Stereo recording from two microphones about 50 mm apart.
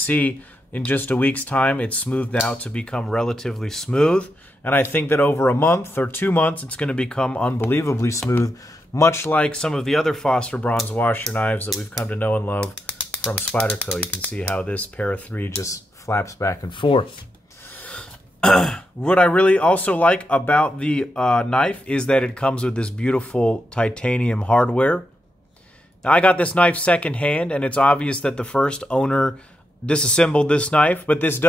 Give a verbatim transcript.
See, in just a week's time, it's smoothed out to become relatively smooth. And I think that over a month or two months, it's going to become unbelievably smooth, much like some of the other phosphor bronze washer knives that we've come to know and love from Spyderco. You can see how this Para three just flaps back and forth. What I really also like about the uh, knife is that it comes with this beautiful titanium hardware. Now, I got this knife secondhand, and it's obvious that the first owner disassembled this knife, but this does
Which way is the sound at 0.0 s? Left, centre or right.
Left.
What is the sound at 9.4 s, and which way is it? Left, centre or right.
Speech, left.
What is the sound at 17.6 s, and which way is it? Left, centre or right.
Filing, left.